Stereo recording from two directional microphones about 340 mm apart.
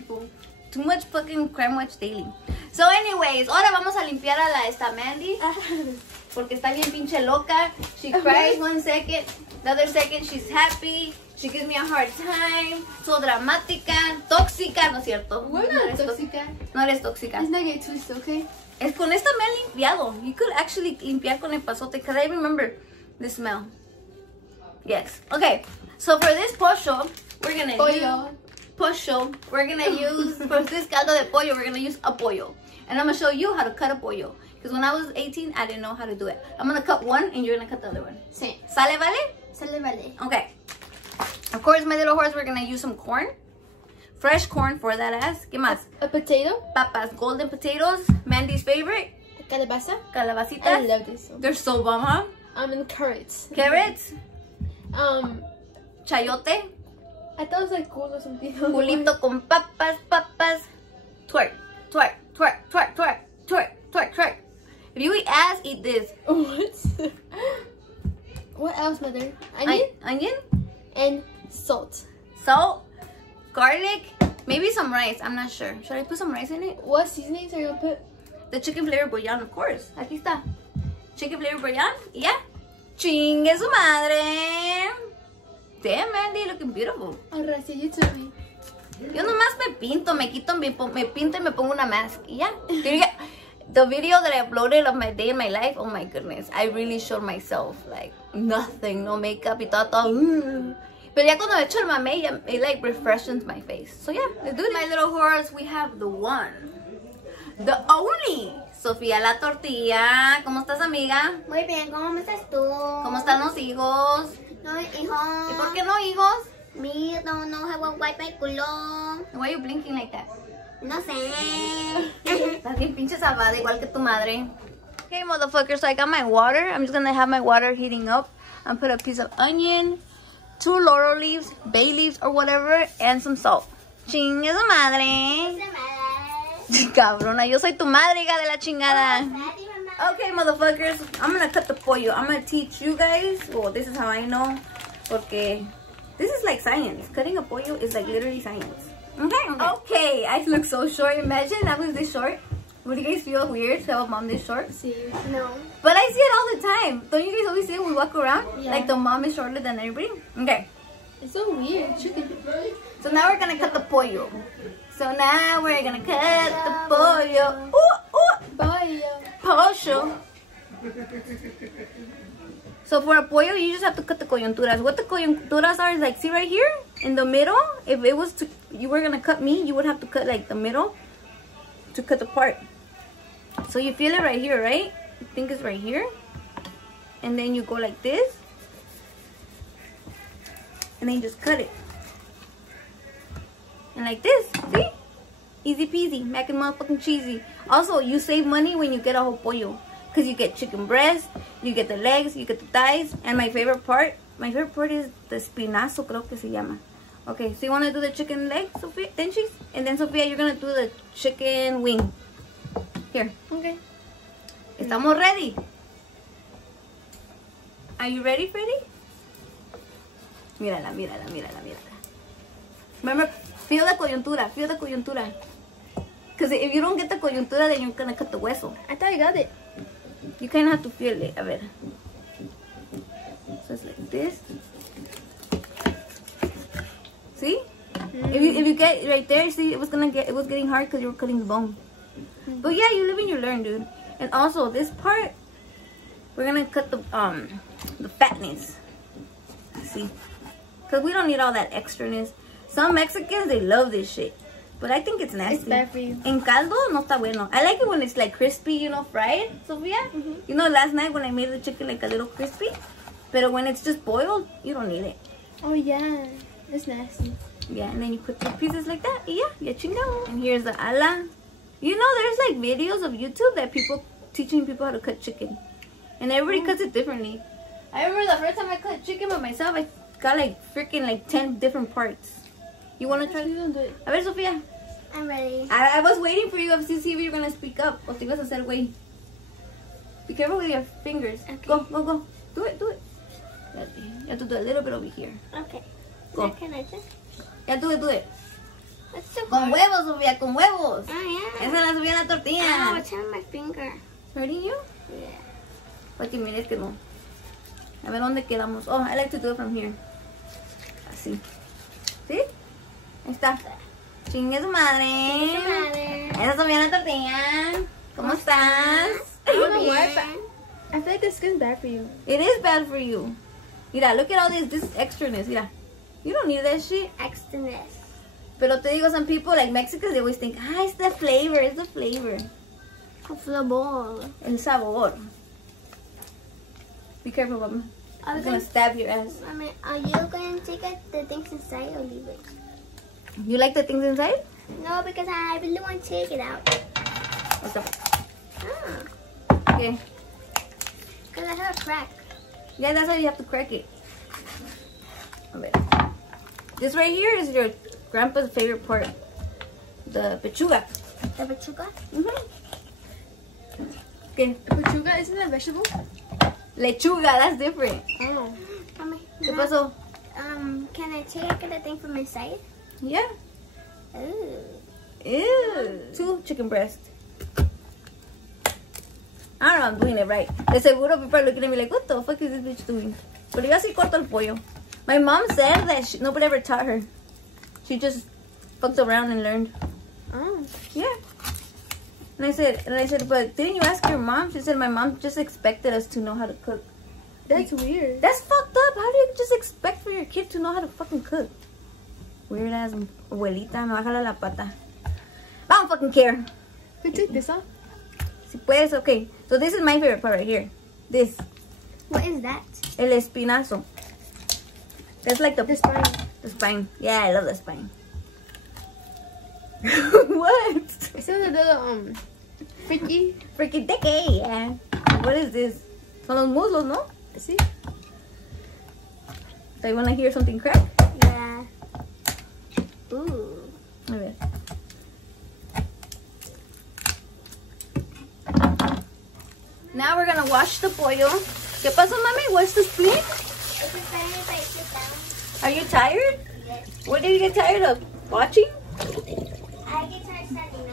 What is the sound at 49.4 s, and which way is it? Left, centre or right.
A woman's voice, centre.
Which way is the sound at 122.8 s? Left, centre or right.
Centre.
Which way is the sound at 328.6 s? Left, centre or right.
Centre.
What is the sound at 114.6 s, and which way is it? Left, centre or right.
A woman's voice, centre.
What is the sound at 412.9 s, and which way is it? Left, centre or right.
A woman's voice, centre.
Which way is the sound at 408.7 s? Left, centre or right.
Centre.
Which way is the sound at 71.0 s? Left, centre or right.
Centre.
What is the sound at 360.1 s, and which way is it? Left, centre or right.
Speech, centre.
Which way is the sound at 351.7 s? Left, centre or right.
Centre.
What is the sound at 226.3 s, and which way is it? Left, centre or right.
Speech, centre.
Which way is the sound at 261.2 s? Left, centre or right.
Centre.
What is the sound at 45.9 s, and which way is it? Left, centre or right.
A woman's voice, centre.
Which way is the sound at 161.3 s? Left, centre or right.
Centre.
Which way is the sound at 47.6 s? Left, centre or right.
Centre.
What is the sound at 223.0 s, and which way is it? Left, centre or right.
Speech, centre.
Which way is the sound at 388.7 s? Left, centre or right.
Centre.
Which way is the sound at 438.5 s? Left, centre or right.
Centre.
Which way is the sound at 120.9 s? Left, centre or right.
Centre.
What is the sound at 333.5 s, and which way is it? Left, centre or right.
A woman's voice, centre.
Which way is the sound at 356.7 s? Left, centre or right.
Centre.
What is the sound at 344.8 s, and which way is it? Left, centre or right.
A woman's voice, centre.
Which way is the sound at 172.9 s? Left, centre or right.
Centre.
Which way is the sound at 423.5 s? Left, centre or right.
Centre.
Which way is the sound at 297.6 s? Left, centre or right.
Centre.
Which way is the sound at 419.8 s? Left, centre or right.
Centre.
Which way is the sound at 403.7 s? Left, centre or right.
Centre.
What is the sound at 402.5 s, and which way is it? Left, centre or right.
Speech, centre.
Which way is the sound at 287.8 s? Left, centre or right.
Centre.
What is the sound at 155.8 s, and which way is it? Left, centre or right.
A woman's voice, centre.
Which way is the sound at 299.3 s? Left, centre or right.
Centre.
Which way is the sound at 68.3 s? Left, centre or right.
Centre.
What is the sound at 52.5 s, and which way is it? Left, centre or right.
A woman's voice, centre.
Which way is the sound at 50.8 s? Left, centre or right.
Centre.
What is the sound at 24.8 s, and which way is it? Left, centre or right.
A woman's voice, centre.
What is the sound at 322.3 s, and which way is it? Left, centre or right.
A woman's voice, centre.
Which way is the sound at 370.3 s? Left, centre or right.
Centre.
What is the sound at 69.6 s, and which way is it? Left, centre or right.
A woman's voice, centre.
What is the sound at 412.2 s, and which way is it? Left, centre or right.
Speech, centre.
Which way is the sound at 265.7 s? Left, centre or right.
Left.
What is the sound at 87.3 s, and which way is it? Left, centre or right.
A woman's voice, centre.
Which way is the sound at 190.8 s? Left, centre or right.
Centre.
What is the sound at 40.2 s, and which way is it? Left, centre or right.
A woman's voice, centre.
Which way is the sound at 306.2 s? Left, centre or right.
Centre.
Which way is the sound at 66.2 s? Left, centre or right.
Centre.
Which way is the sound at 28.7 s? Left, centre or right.
Centre.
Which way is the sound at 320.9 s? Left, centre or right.
Left.